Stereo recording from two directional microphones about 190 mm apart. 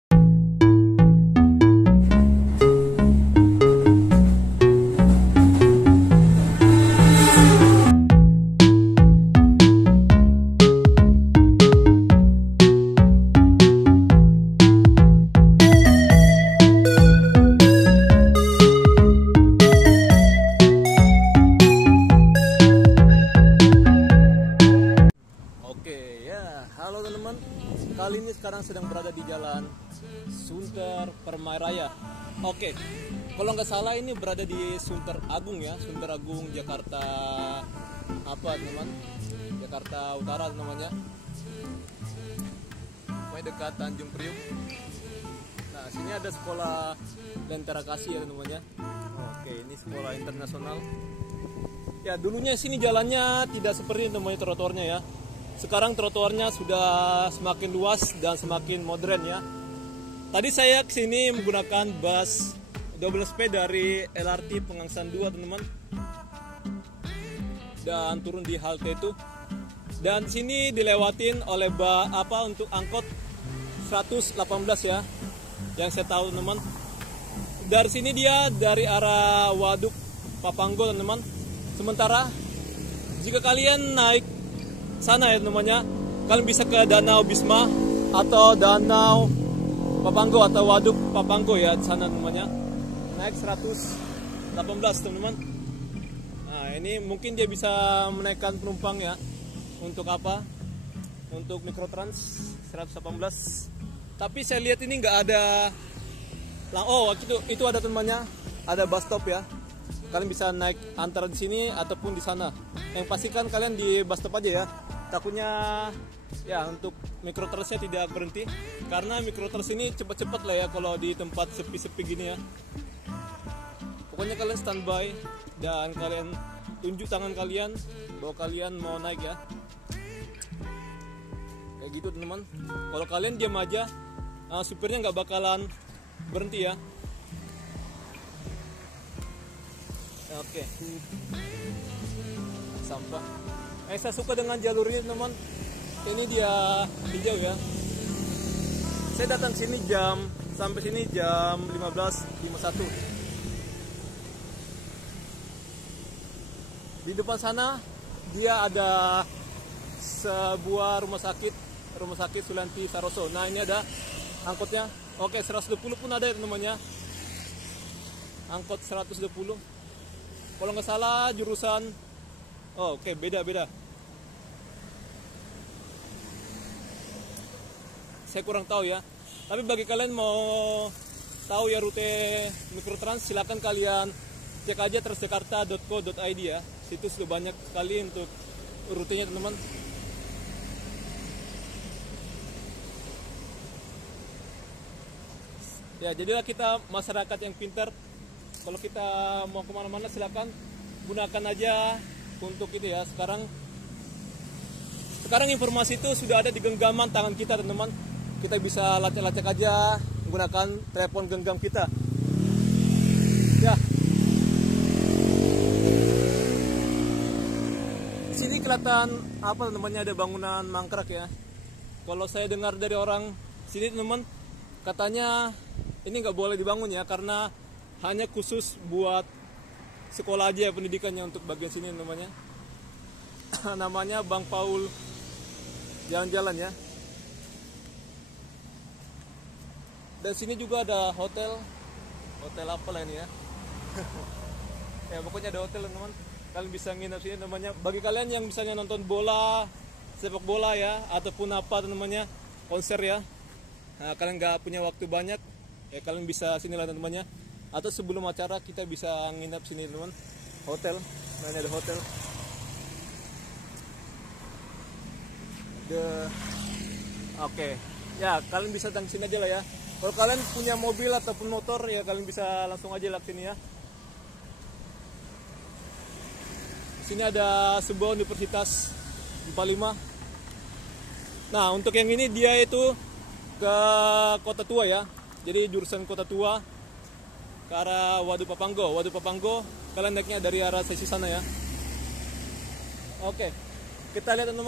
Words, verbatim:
Halo teman-teman, kali ini sekarang sedang berada di jalan Sunter Permai Raya. Oke, kalau nggak salah ini berada di Sunter Agung ya, Sunter Agung Jakarta apa teman? Jakarta Utara namanya. Pokoknya dekat Tanjung Priuk. Nah, sini ada sekolah Lentera Kasih ya namanya. Oke, ini sekolah internasional. Ya, dulunya sini jalannya tidak seperti ini namanya trotoarnya ya. Sekarang trotoarnya sudah semakin luas dan semakin modern ya. Tadi saya kesini menggunakan bus double speed dari L R T Pengangsan dua teman-teman. Dan turun di halte itu. Dan sini dilewatin oleh ba, apa untuk angkot seratus delapan belas ya. Yang saya tahu teman-teman. Dari sini dia dari arah Waduk Papanggo teman-teman. Sementara jika kalian naik sana ya namanya, kalian bisa ke Danau Bisma atau Danau Papanggo atau Waduk Papanggo ya, di sana namanya. Naik seratus delapan belas teman-teman. Nah, ini mungkin dia bisa menaikkan penumpang ya. Untuk apa? Untuk Mikrotrans seratus delapan belas. Tapi saya lihat ini nggak ada. Oh, waktu itu itu ada temannya, ada bus stop ya. Kalian bisa naik antara di sini ataupun di sana. Yang pastikan kalian di bus stop aja ya. Takutnya ya untuk Mikrotransnya tidak berhenti, karena Mikrotrans ini cepat-cepat lah ya kalau di tempat sepi-sepi gini ya. Pokoknya kalian standby dan kalian tunjuk tangan kalian bahwa kalian mau naik ya. Kayak gitu teman-teman. Kalau kalian diam aja, uh, supirnya nggak bakalan berhenti ya. Oke. Sampah. Eh, saya suka dengan jalur ini teman. Ini dia hijau ya. Saya datang sini jam sampai sini jam lima belas lima puluh satu. Di depan sana dia ada sebuah rumah sakit, rumah sakit Sulanti Saroso. Nah, ini ada angkotnya. Oke, seratus dua puluh pun ada ya namanya. Angkot seratus dua puluh. Kalau nggak salah jurusan oh, oke, okay, beda-beda. Saya kurang tahu ya. Tapi bagi kalian mau tahu ya rute Mikrotrans, silakan kalian cek aja transjakarta dot co dot i d ya. Situ sudah banyak sekali untuk rutenya teman-teman. Ya, jadilah kita masyarakat yang pintar. Kalau kita mau kemana-mana silakan gunakan aja untuk itu ya. Sekarang sekarang informasi itu sudah ada di genggaman tangan kita teman-teman. Kita bisa lacak-lacak aja menggunakan telepon genggam kita ya. Di sini kelihatan apa namanya, ada bangunan mangkrak ya. Kalau saya dengar dari orang sini teman-teman, katanya ini nggak boleh dibangun ya, karena hanya khusus buat sekolah aja ya, pendidikannya untuk bagian sini namanya. Namanya Bang Paul jalan-jalan ya. Dan sini juga ada hotel. Hotel apa lah ini ya. Ya pokoknya ada hotel teman-teman. Kalian bisa nginep sini namanya. Bagi kalian yang misalnya nonton bola, sepak bola ya, ataupun apa namanya, konser ya. Nah, kalian nggak punya waktu banyak, ya kalian bisa sini lah teman-temannya. Atau sebelum acara kita bisa nginep sini teman. Hotel. Nah, ini ada hotel. The Oke. Okay. Ya, kalian bisa datang sini aja lah ya. Kalau kalian punya mobil ataupun motor ya kalian bisa langsung aja lewat sini ya. Sini ada sebuah universitas empat puluh lima. Nah, untuk yang ini dia itu ke Kota Tua ya. Jadi jurusan Kota Tua ke arah Waduk Papanggo. Waduk Papanggo kalian naiknya dari arah sisi sana ya. Oke. Kita lihat teman-teman.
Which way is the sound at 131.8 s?
20° right (ahead or behind).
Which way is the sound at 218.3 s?
15° right (ahead or behind).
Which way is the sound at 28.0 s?
20° right (ahead or behind).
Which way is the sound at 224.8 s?
25° right (ahead or behind).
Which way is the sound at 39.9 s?
30° right (ahead or behind).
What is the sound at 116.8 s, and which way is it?
Speech, 25° right (ahead or behind).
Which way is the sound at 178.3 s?
35° right (ahead or behind).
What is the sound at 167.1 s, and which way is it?
Vehicle, 50° left (ahead or behind).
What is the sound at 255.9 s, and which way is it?
Speech, 35° right (ahead or behind).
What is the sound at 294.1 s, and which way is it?
Speech, 15° right (ahead or behind).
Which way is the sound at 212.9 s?
45° right (ahead or behind).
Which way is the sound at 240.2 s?
30° right (ahead or behind).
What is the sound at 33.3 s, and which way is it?
Speech, 30° right (ahead or behind).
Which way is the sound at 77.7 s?
35° right (ahead or behind).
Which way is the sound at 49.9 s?
10° right (ahead or behind).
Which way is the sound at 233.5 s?
20° right (ahead or behind).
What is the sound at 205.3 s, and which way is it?
Speech, 35° right (ahead or behind).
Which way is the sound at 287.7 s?
35° right (ahead or behind).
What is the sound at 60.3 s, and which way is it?
Speech, 35° right (ahead or behind).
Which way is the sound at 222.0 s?
30° right (ahead or behind).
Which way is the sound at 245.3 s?
Centre (ahead or behind).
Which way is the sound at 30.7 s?
30° right (ahead or behind).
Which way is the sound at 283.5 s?
20° right (ahead or behind).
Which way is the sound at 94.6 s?
35° right (ahead or behind).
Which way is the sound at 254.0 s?
55° right (ahead or behind).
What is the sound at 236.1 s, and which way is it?
Speech, 25° right (ahead or behind).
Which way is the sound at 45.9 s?
5° right (ahead or behind).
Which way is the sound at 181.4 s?
35° right (ahead or behind).